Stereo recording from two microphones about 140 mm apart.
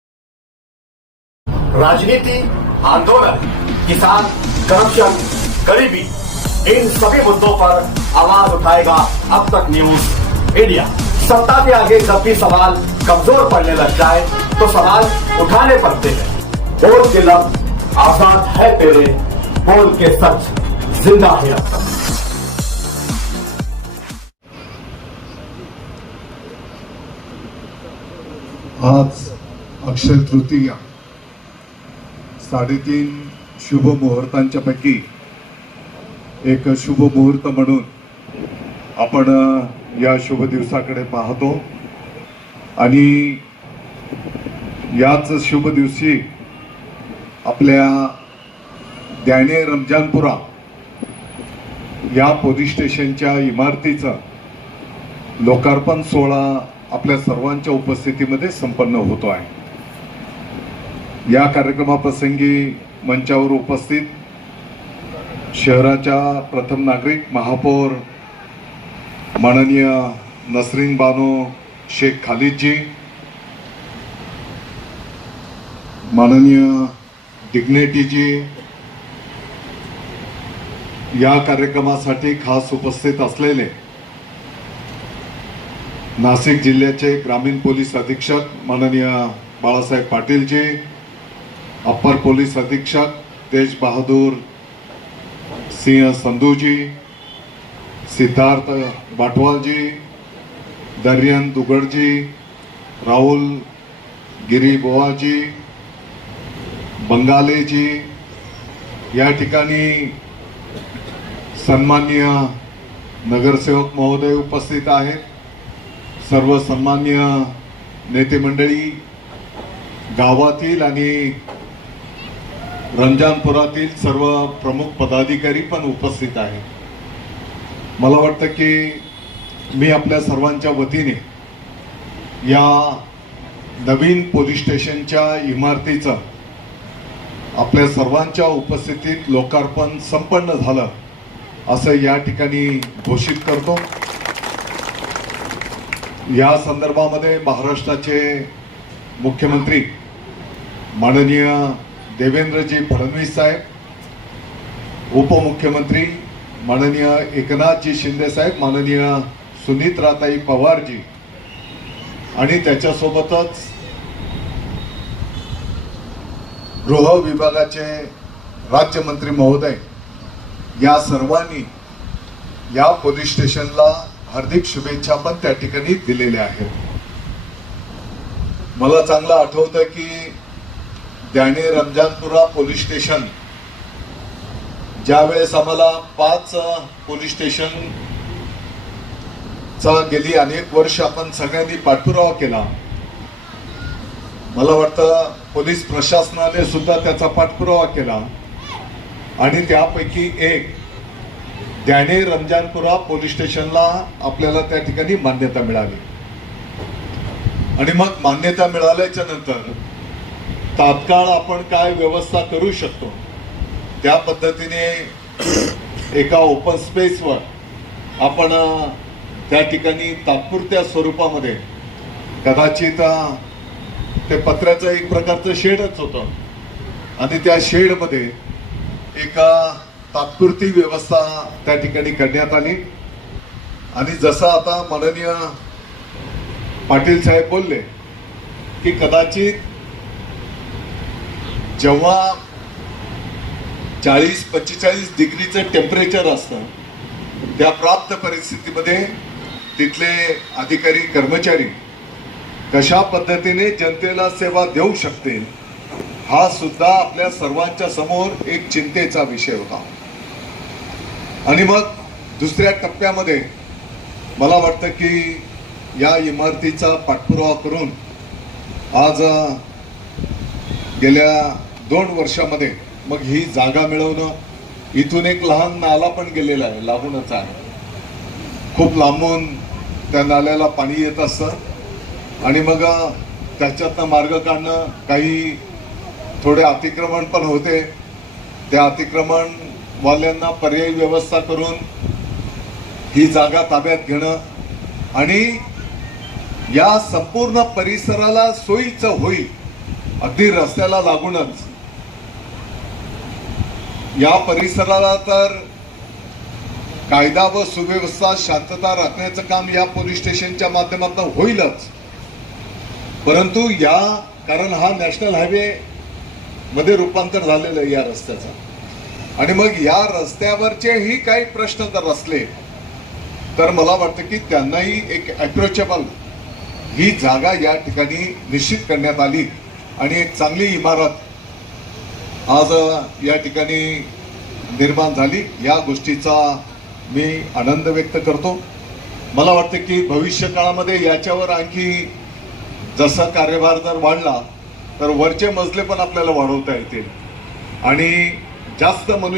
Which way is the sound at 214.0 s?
65° right (ahead or behind).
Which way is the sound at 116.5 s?
60° right (ahead or behind).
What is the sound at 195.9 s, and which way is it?
Music, 65° right (ahead or behind).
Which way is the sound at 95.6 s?
60° right (ahead or behind).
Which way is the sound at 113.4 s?
65° right (ahead or behind).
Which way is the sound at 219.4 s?
70° right (ahead or behind).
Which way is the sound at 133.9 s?
60° right (ahead or behind).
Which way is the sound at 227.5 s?
60° right (ahead or behind).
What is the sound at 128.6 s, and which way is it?
A man's voice, 60° right (ahead or behind).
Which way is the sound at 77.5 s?
60° right (ahead or behind).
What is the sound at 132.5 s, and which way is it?
A man's voice, 60° right (ahead or behind).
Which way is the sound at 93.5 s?
65° right (ahead or behind).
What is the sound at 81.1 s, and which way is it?
Speech, 60° right (ahead or behind).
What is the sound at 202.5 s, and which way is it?
A man's voice, 65° right (ahead or behind).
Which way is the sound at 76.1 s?
Centre (ahead or behind).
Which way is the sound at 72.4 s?
65° right (ahead or behind).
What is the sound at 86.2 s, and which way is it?
Speech, 60° right (ahead or behind).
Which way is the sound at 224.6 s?
60° right (ahead or behind).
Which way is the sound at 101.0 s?
65° right (ahead or behind).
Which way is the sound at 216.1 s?
65° right (ahead or behind).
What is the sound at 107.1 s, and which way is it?
Speech, 65° right (ahead or behind).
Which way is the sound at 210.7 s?
65° right (ahead or behind).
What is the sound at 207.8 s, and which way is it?
A man's voice, 65° right (ahead or behind).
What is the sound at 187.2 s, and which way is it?
A man's voice, 65° right (ahead or behind).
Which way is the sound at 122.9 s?
65° right (ahead or behind).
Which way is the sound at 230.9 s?
60° right (ahead or behind).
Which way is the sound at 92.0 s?
65° right (ahead or behind).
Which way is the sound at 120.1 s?
60° right (ahead or behind).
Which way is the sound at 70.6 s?
70° right (ahead or behind).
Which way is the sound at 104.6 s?
65° right (ahead or behind).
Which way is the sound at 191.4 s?
65° right (ahead or behind).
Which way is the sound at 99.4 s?
65° right (ahead or behind).